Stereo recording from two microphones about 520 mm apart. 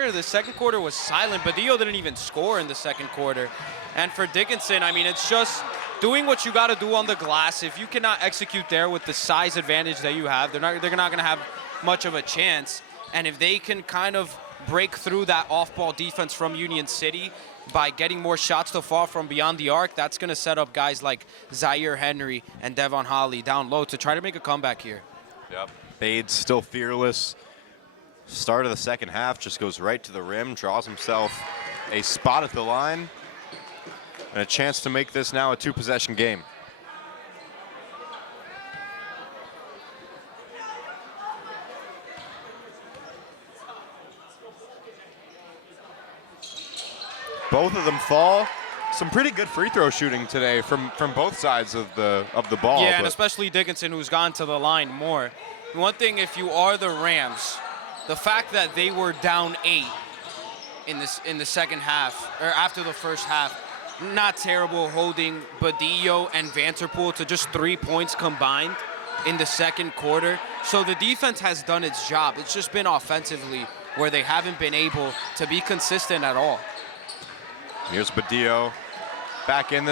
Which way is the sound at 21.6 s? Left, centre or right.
Right.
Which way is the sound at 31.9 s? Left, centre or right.
Left.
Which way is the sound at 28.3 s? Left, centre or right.
Left.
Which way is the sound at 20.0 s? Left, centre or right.
Right.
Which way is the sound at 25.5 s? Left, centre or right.
Left.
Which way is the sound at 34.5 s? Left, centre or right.
Left.